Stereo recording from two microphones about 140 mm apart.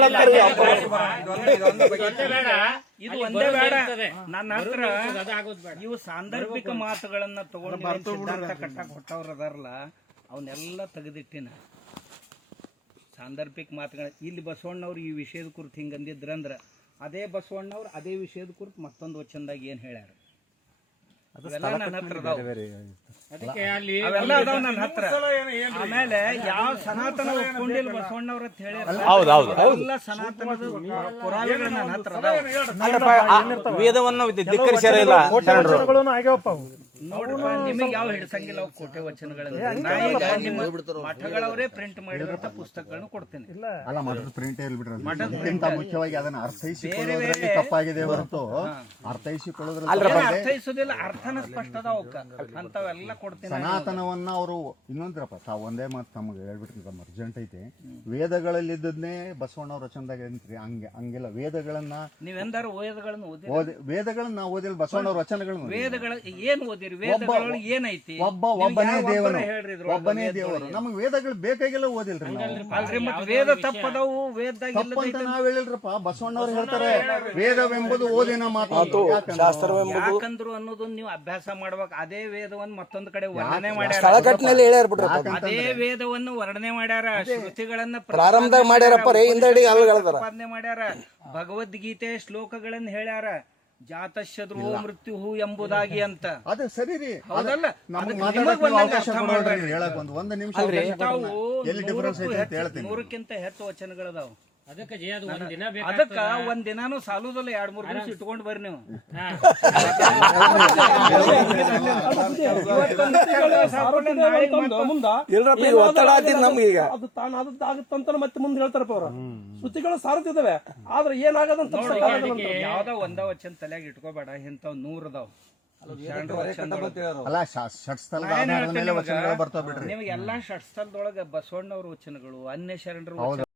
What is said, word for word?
ಇದು ಒಂದೇ ಬೇಡ. ನನ್ನ ಹತ್ರ ಇವು ಸಾಂದರ್ಭಿಕ ಮಾತುಗಳನ್ನ ತಗೊಂಡು ಸಿದ್ಧಾಂತ ಕಟ್ಟಕ್ ಹೊಟ್ಟವ್ರ ಅದಾರಲ್ಲ ಅವನ್ನೆಲ್ಲ ತೆಗೆದಿಟ್ಟಿನ. ಸಾಂದರ್ಭಿಕ ಮಾತುಗಳ ಇಲ್ಲಿ ಬಸವಣ್ಣವ್ರು ಈ ವಿಷಯದ ಕುರಿತು ಹಿಂಗೆ ಅಂದಿದ್ರಂದ್ರೆ ಅದೇ ಬಸವಣ್ಣವ್ರು ಅದೇ ವಿಷಯದ ಕುರಿತು ಮತ್ತೊಂದು ವಚನದಾಗ ಏನು ಹೇಳ್ಯಾರ ನನ್ನ ಹತ್ರ ಅದಾವ ನನ್ನ ಹತ್ರ. ಆಮೇಲೆ ಯಾವ ಸನಾತನ ಒಪ್ಕೊಂಡಿಲ್ಲ ಬಸವಣ್ಣವ್ರ ಅಂತ ಹೇಳ್ಯಾರ ಎಲ್ಲ ಸನಾತನದ ಪುರಾವೆಗಳು ನನ್ನ ಹತ್ರ ವೇದವನ್ನು ನೋಡ್ರಿ. ನಿಮಗೆ ಯಾವ ಹಿಡಿಸಂಗಿಲ್ಲ ಅವು ಕೋಟೆ ವಚನಗಳನ್ನ. ನಾ ಈಗ ನಿಮ್ಮ ಮಠಗಳವರೇ ಪ್ರಿಂಟ್ ಮಾಡಿದಂತ ಪುಸ್ತಕಗಳನ್ನು ಕೊಡ್ತೇನೆ. ಮುಖ್ಯವಾಗಿ ಅದನ್ನ ಅರ್ಥೈಸಿಕೊಳ್ಳೋದ್ರಲ್ಲಿ ತಪ್ಪಾಗಿದೆ ಹೊರತು ಅರ್ಥೈಸಿಕೊಳ್ಳೋದ್ರಲ್ಲಿ ಅರ್ಥೈಸೋದಿಲ್ಲ. ಅರ್ಥನ ಸ್ಪಷ್ಟ ಅದಾವ ಅಂತವೆಲ್ಲ ಕೊಡ್ತೇನೆ. ಸನಾತನವನ್ನ ಅವರು ಇನ್ನೊಂದ್ರಪ್ಪ ತಾವು ಒಂದೇ ಮಾತು ತಮಗೆ ಹೇಳ್ಬಿಟ್ರಿ, ತಮ್ಮ ಅರ್ಜೆಂಟ್ ಐತೆ. ವೇದಗಳಲ್ಲಿ ಇದ್ದದ್ನೇ ಬಸವಣ್ಣವ್ರ ರಚನದಾಗ ಏನ್ರಿ ಹಂಗೆ ಹಂಗೆಲ್ಲ ವೇದಗಳನ್ನ ನೀವೆಂದಾರು ವೇದಗಳನ್ನ ಓದಿ ವೇದಗಳನ್ನ ನಾವು ಓದಿಲ್ಲ. ಬಸವಣ್ಣವ್ರ ರಚನೆಗಳನ್ನ ವೇದಗಳ ಏನ್ ಓದಿ ಏನೈತಿ ಒಬ್ಬ ಒಬ್ಬನೇ ದೇವರು ಒಬ್ಬನೇ ದೇವರು ನಮಗ್ ವೇದಗಳು ಬೇಕಾಗಿಲ್ಲ ಓದಿಲ್ರಿ. ವೇದ ತಪ್ಪದವು ತಪ್ಪಂತ ನಾವ್ ಹೇಳಿಲ್ರಪ್ಪ. ಬಸವಣ್ಣವ್ರು ಹೇಳ್ತಾರೆ ವೇದವೆಂಬುದು ಓದಿನ ಮಾತು ಯಾಕಂದ್ರು ಅನ್ನೋದು ನೀವು ಅಭ್ಯಾಸ ಮಾಡ್ಬೇಕು. ಅದೇ ವೇದವನ್ನು ಮತ್ತೊಂದು ಕಡೆ ವರ್ಣನೆ ಮಾಡ್ಯಾರ. ಅದೇ ವೇದವನ್ನು ವರ್ಣನೆ ಮಾಡ್ಯಾರ. ಶ್ರುತಿಗಳನ್ನ ಪ್ರಾರಂಭ ಮಾಡ್ಯಾರಪ್ಪ ಸಂಪಾದನೆ ಮಾಡ್ಯಾರ. ಭಗವದ್ಗೀತೆ ಶ್ಲೋಕಗಳನ್ನ ಹೇಳ್ಯಾರ. ಜಾತಶ್ಯದ್ರೋ ಮೃತ್ಯು ಎಂಬುದಾಗಿ ಅಂತ. ಅದು ಸರಿ ರೀ, ಹೌದಲ್ಲ? ನೂರಕ್ಕಿಂತ ಹೆಚ್ಚು ವಚನಗಳದಾವ. ಅದಕ್ಕ ಅದಕ್ಕ ಒಂದ್ ದಿನಾನು ಸಾಲುದಲ್ಲ, ಎರಡ್ ಮೂರ್ ದಿವಸ ಇಟ್ಕೊಂಡ್ ಬರ್ರಿ ನೀವು. ಅದು ತಾನಾಗುತ್ತಂತ ಮತ್ತೆ ಮುಂದೆ ಹೇಳ್ತಾರಪ್ಪ ಅವ್ರ. ಶ್ರುತಿಗಳು ಸಾರುತ್ತಿದ್ದಾವೆ, ಆದ್ರೆ ಏನಾಗದಂತ ಯಾವ್ದೋ ಒಂದ ವಚನ ತಲೆಯಾಗ ಇಟ್ಕೋಬೇಡ. ಇಂಥವ್ ನೂರದಾವ್ ನಿಮ್ಗೆ ಎಲ್ಲಾ ಷಟ್ಸ್ಥಲದೊಳಗ ಬಸವಣ್ಣವ್ರ ವಚನಗಳು, ಅನ್ಯ ಶರಣರು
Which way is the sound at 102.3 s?
Centre (ahead or behind).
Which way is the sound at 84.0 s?
40° right (ahead or behind).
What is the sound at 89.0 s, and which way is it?
A man's voice, 40° right (ahead or behind).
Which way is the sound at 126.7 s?
50° left (ahead or behind).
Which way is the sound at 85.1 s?
Centre (ahead or behind).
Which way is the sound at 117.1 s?
35° left (ahead or behind).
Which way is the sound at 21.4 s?
15° left (ahead or behind).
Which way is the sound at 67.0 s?
Centre (ahead or behind).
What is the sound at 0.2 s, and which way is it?
Speech, 60° right (ahead or behind).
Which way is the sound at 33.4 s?
25° left (ahead or behind).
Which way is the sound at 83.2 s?
Centre (ahead or behind).